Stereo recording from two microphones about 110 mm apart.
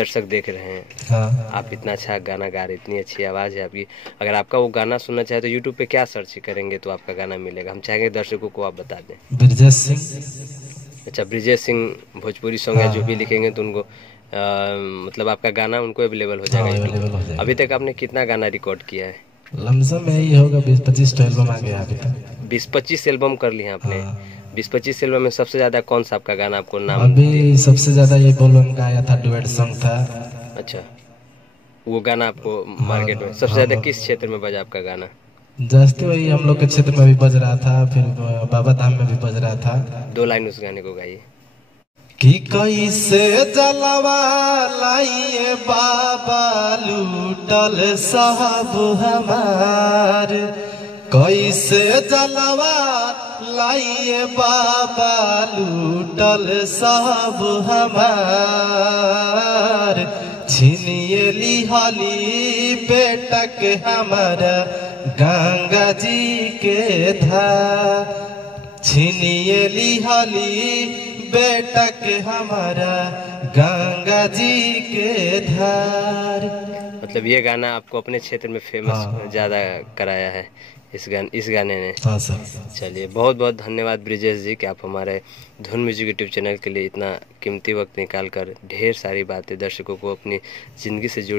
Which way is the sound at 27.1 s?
55° right (ahead or behind).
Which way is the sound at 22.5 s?
50° left (ahead or behind).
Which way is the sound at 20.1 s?
55° right (ahead or behind).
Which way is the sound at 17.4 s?
50° left (ahead or behind).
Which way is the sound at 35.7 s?
55° right (ahead or behind).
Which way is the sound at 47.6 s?
60° right (ahead or behind).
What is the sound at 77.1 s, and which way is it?
A man's voice, 50° left (ahead or behind).